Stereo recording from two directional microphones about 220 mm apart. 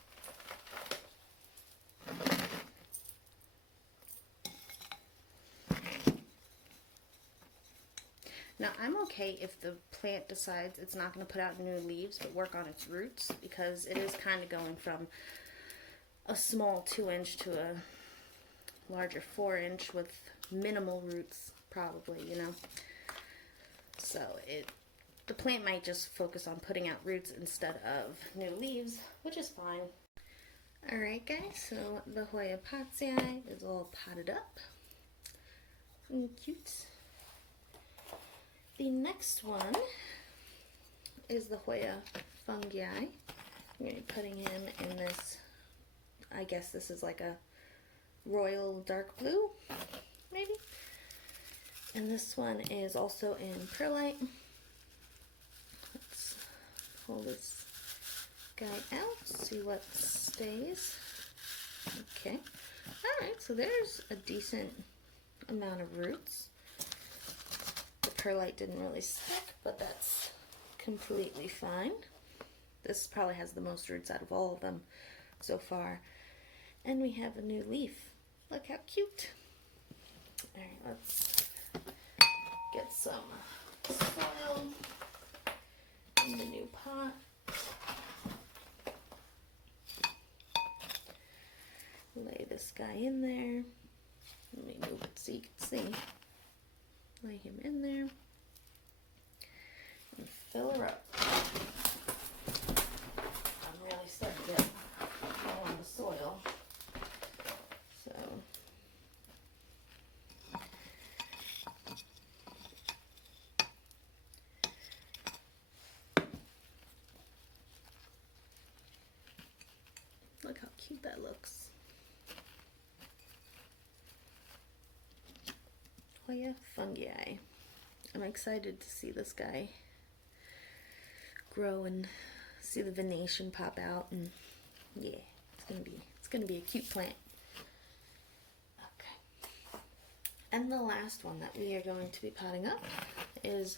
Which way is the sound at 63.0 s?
50° left (ahead or behind).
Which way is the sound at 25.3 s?
45° left (ahead or behind).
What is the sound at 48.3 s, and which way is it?
Speech, 50° left (ahead or behind).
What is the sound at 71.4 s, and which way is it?
Speech, 50° left (ahead or behind).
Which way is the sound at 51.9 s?
50° left (ahead or behind).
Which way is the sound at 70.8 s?
50° left (ahead or behind).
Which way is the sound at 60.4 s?
50° left (ahead or behind).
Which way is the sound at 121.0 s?
45° left (ahead or behind).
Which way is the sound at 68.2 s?
50° left (ahead or behind).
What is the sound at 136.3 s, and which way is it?
Speech, 45° left (ahead or behind).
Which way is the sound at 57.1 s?
45° left (ahead or behind).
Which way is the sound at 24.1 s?
45° left (ahead or behind).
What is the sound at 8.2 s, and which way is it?
Speech, 45° left (ahead or behind).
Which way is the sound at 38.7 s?
50° left (ahead or behind).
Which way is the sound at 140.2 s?
50° left (ahead or behind).